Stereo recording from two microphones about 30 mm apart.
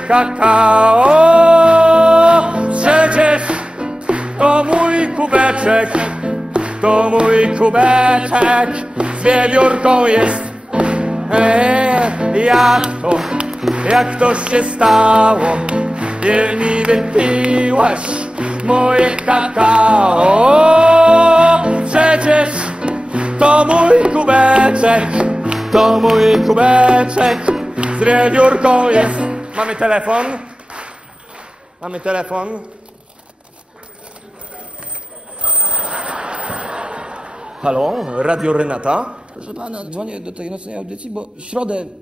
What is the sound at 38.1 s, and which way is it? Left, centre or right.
A man's voice, right.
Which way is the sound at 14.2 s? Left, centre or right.
Right.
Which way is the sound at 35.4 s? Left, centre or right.
Right.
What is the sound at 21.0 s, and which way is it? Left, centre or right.
Music, right.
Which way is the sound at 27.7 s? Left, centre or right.
Right.